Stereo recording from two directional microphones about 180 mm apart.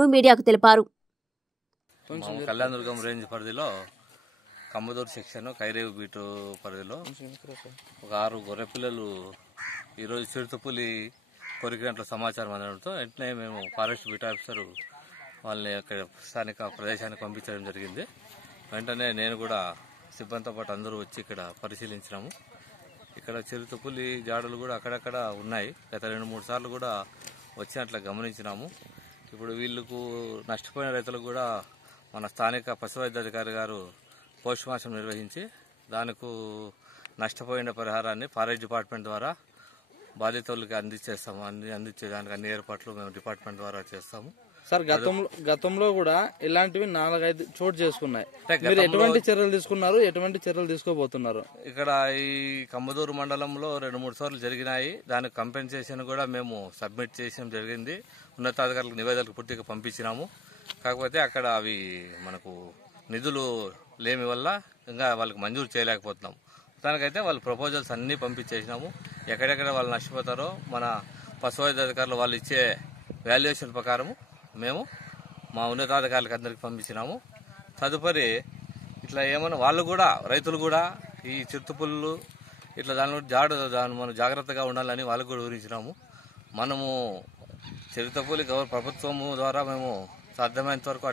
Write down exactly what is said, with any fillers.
మీడియాకు తెలిపారు. కళ్యాణదుర్గం రేంజ్ పరిధిలో కమ్మదూరు సెక్షన్ కైరేవు బీటు పరిధిలో ఒక ఆరు గొర్రె పిల్లలు ఈరోజు చిరుతపులి కొరికినట్లు సమాచారం అందడంతో వెంటనే మేము ఫారెస్ట్ బీట్ ఆఫీసర్ వాళ్ళని అక్కడ స్థానిక ప్రదేశానికి పంపించడం జరిగింది. వెంటనే నేను కూడా సిబ్బందితో పాటు అందరూ వచ్చి ఇక్కడ పరిశీలించినాము. ఇక్కడ చిరుతపులి జాడలు కూడా అక్కడక్కడ ఉన్నాయి. గత రెండు మూడు సార్లు కూడా వచ్చినట్లు గమనించినాము. ఇప్పుడు వీళ్ళకు నష్టపోయిన రైతులకు కూడా మన స్థానిక పశువైద్యాధికారి గారు పోస్ట్ మార్టం నిర్వహించి దానికి నష్టపోయిన పరిహారాన్ని ఫారెస్ట్ డిపార్ట్మెంట్ ద్వారా బాధితులకి అందించేస్తాము. అంది అందించేదానికి అన్ని ఏర్పాట్లు మేము డిపార్ట్మెంట్ ద్వారా చేస్తాము. సార్ గతంలో గతంలో కూడా ఇలాంటివి నాలుగైదు చోటు చేసుకున్నాయి. మీరు ఎటువంటి చర్యలు తీసుకున్నారు, ఎటువంటి చర్యలు తీసుకోబోతున్నారు? ఇక్కడ ఈ కమ్మదూరు మండలంలో రెండు మూడు సార్లు జరిగినాయి. దానికి కంపెన్సేషన్ కూడా మేము సబ్మిట్ చేయడం జరిగింది. ఉన్నతాధికారులకు నివేదికలు పూర్తిగా పంపించినాము. కాకపోతే అక్కడ అవి మనకు నిధులు లేమి వల్ల ఇంకా వాళ్ళకి మంజూరు చేయలేకపోతున్నాం. దానికైతే వాళ్ళు ప్రపోజల్స్ అన్ని పంపించేసినాము. ఎక్కడెక్కడ వాళ్ళు నష్టపోతారో మన పశువైద్యాధికారులు వాళ్ళు ఇచ్చే వాల్యుయేషన్ ప్రకారము మేము మా ఉన్నతాధికారులకు అందరికి పంపించినాము. తదుపరి ఇట్లా ఏమన్నా వాళ్ళు కూడా రైతులు కూడా ఈ చిరుతపుల్లు ఇట్లా దాని జాడు దాని మనం జాగ్రత్తగా ఉండాలని వాళ్ళకు కూడా వివరించినాము. మనము చిరుతపులి గౌరవ ప్రభుత్వము ద్వారా మేము సాధ్యమైనంత వరకు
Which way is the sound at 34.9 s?
15° right (ahead or behind).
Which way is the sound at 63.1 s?
15° right (ahead or behind).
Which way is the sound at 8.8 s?
25° right (ahead or behind).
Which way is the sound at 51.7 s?
15° right (ahead or behind).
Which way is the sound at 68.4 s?
15° right (ahead or behind).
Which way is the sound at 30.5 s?
10° right (ahead or behind).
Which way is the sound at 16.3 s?
15° right (ahead or behind).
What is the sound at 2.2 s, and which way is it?
Speech, 15° right (ahead or behind).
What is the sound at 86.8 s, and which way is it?
A man's voice, 15° left (ahead or behind).